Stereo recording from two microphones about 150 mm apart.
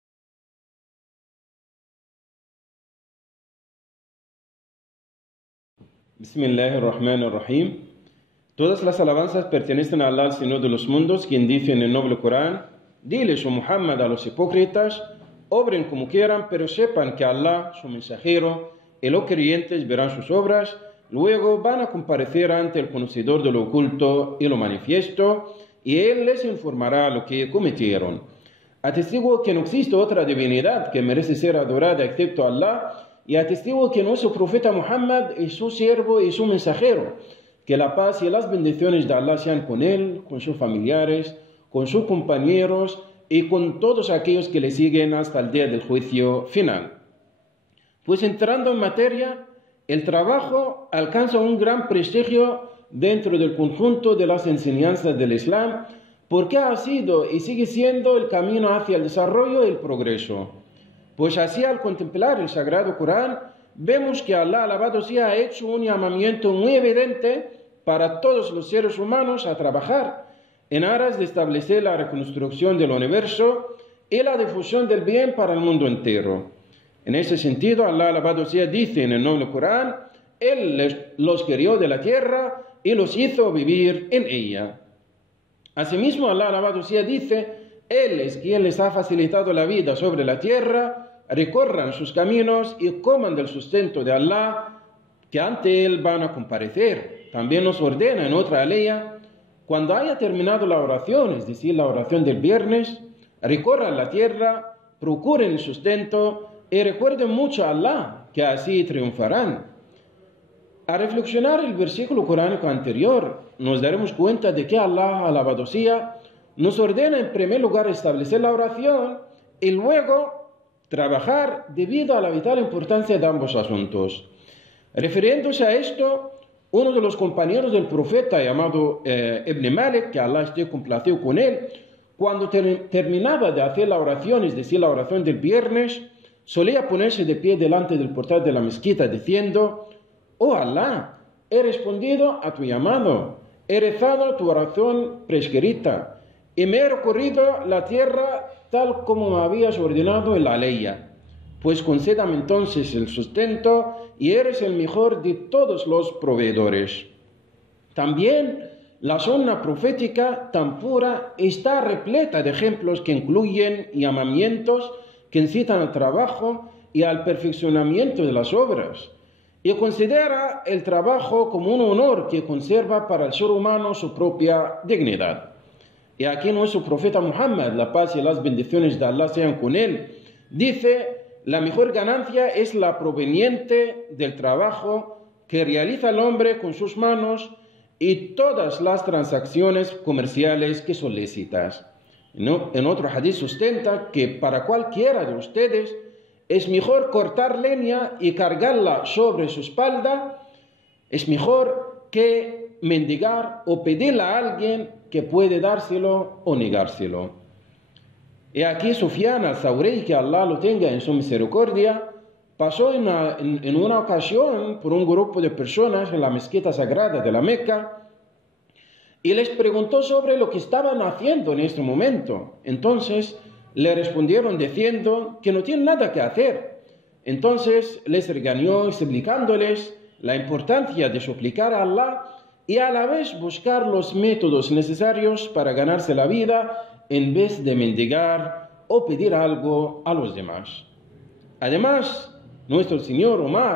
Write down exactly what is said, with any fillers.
Bismillahirrahmanirrahim. Todas las alabanzas pertenecen a Allah, al Señor de los mundos, quien dice en el noble Corán: diles, oh Muhammad, a los hipócritas, obren como quieran, pero sepan que Allah, su mensajero, y los creyentes verán sus obras, luego van a comparecer ante el conocedor de lo oculto y lo manifiesto, y Él les informará lo que cometieron. Atestigo que no existe otra divinidad que merece ser adorada excepto Allah, y atestigo que nuestro profeta Muhammad es su siervo y su mensajero. Que la paz y las bendiciones de Allah sean con él, con sus familiares, con sus compañeros y con todos aquellos que le siguen hasta el día del juicio final. Pues entrando en materia, el trabajo alcanza un gran prestigio dentro del conjunto de las enseñanzas del Islam, porque ha sido y sigue siendo el camino hacia el desarrollo y el progreso. Pues así, al contemplar el Sagrado Corán, vemos que Allah, alabado sea, ha hecho un llamamiento muy evidente para todos los seres humanos a trabajar en aras de establecer la reconstrucción del universo y la difusión del bien para el mundo entero. En ese sentido, Allah, alabado sea, dice en el noble Corán: Él les, los crió de la tierra y los hizo vivir en ella. Asimismo, Allah, alabado sea, dice: Él es quien les ha facilitado la vida sobre la tierra, recorran sus caminos y coman del sustento de Allah, que ante Él van a comparecer. También nos ordena en otra ley: cuando haya terminado la oración, es decir, la oración del viernes, recorran la tierra, procuren el sustento y recuerden mucho a Allah, que así triunfarán. A reflexionar el versículo coránico anterior, nos daremos cuenta de que Allah, alabado sea, nos ordena en primer lugar establecer la oración y luego trabajar debido a la vital importancia de ambos asuntos. Refiriéndose a esto, uno de los compañeros del profeta, llamado eh, Ibn Malik, que Allah esté complacido con él, cuando ter terminaba de hacer la oración, es decir, la oración del viernes, solía ponerse de pie delante del portal de la mezquita diciendo: «Oh Allah, he respondido a tu llamado, he rezado tu oración prescrita, y me he recorrido la tierra tal como me habías ordenado en la ley. Pues concédame entonces el sustento, y eres el mejor de todos los proveedores». También la sunna profética tan pura está repleta de ejemplos que incluyen llamamientos que incitan al trabajo y al perfeccionamiento de las obras, y considera el trabajo como un honor que conserva para el ser humano su propia dignidad. Y aquí nuestro profeta Muhammad, la paz y las bendiciones de Allah sean con él, dice: la mejor ganancia es la proveniente del trabajo que realiza el hombre con sus manos y todas las transacciones comerciales que son lícitas. En otro hadith sustenta que para cualquiera de ustedes es mejor cortar leña y cargarla sobre su espalda, es mejor que mendigar o pedirle a alguien que puede dárselo o negárselo. Y aquí Sufyan al-Thawri, que Allah lo tenga en su misericordia, pasó en una, en, en una ocasión por un grupo de personas en la mezquita sagrada de la Meca y les preguntó sobre lo que estaban haciendo en este momento. Entonces le respondieron diciendo que no tienen nada que hacer. Entonces les regañó explicándoles la importancia de suplicar a Allah y a la vez buscar los métodos necesarios para ganarse la vida en vez de mendigar o pedir algo a los demás. Además, nuestro señor Omar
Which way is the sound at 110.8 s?
55° left (ahead or behind).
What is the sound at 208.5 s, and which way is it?
A man's voice, 55° left (ahead or behind).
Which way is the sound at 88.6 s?
50° left (ahead or behind).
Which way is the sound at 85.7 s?
55° left (ahead or behind).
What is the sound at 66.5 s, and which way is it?
A man's voice, 45° left (ahead or behind).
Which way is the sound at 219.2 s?
50° left (ahead or behind).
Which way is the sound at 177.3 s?
40° left (ahead or behind).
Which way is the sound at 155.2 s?
45° left (ahead or behind).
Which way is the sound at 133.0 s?
45° left (ahead or behind).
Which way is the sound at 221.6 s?
45° left (ahead or behind).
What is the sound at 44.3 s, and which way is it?
A man's voice, 50° left (ahead or behind).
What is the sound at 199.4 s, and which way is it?
A man's voice, 45° left (ahead or behind).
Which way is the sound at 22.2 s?
55° left (ahead or behind).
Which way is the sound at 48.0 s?
55° left (ahead or behind).